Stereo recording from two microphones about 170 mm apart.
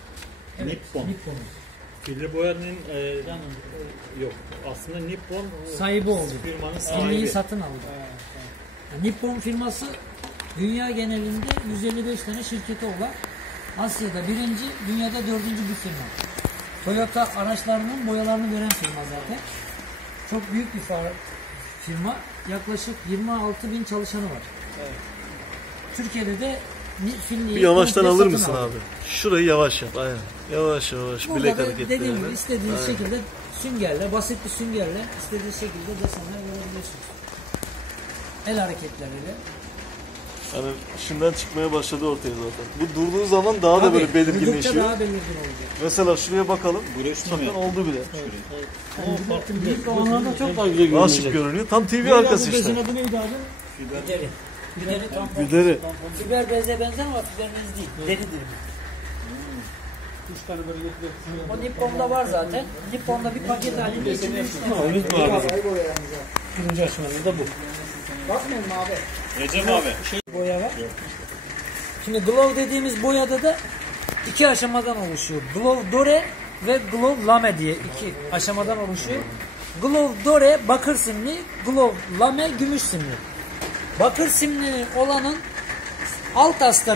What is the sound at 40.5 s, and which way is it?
A man's voice, centre (ahead or behind).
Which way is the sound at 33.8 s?
70° right (ahead or behind).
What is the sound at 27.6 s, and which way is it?
A man's voice, 5° right (ahead or behind).